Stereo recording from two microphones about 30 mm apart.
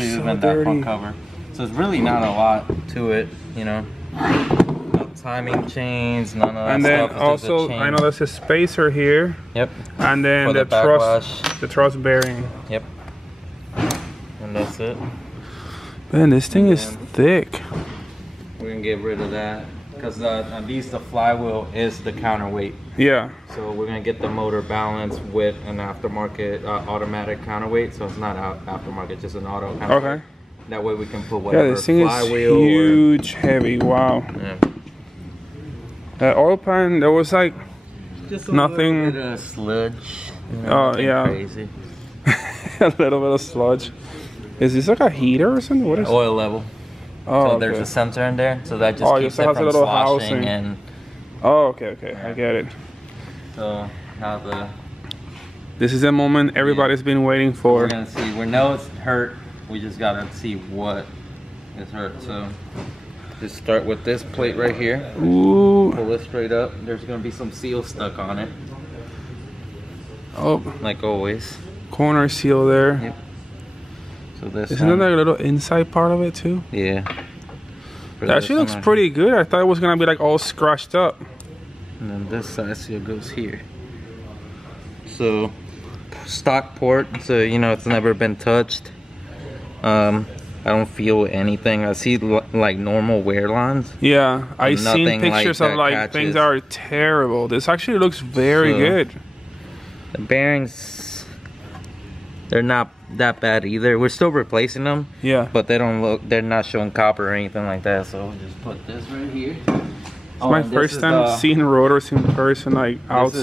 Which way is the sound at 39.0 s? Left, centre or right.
Right.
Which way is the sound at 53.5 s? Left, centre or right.
Centre.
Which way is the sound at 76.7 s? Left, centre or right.
Centre.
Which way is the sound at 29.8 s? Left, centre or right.
Centre.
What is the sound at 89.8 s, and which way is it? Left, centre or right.
Speech, centre.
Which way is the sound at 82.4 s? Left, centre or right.
Centre.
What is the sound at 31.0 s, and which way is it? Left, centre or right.
A man's voice, left.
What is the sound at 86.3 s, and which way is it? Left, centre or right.
Speech, centre.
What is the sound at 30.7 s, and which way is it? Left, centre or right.
Speech, centre.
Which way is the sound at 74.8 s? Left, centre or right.
Centre.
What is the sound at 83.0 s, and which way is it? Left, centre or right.
Speech, centre.